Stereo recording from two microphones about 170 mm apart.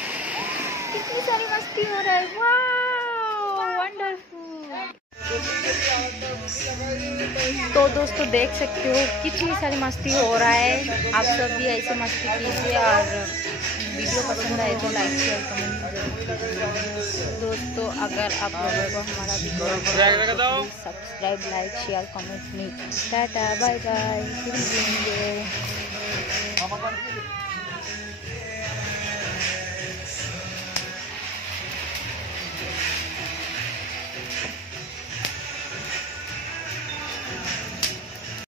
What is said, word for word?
कितनी सारी मस्ती हो रहा है, वाह वंडरफुल। तो दोस्तों देख सकते हो कितनी सारी मस्ती हो रहा है। आप सब भी ऐसे मस्ती कीजिए और वीडियो पसंद आए तो लाइक शेयर कमेंट। दोस्तों अगर आप लोगों को हमारा video subscribe like share comment नहीं। टाटा बाय बाय, फिर मिलेंगे।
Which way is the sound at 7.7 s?
10° left (ahead or behind).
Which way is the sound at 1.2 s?
20° left (ahead or behind).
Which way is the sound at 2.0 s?
15° left (ahead or behind).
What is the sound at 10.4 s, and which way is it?
Speech, centre (ahead or behind).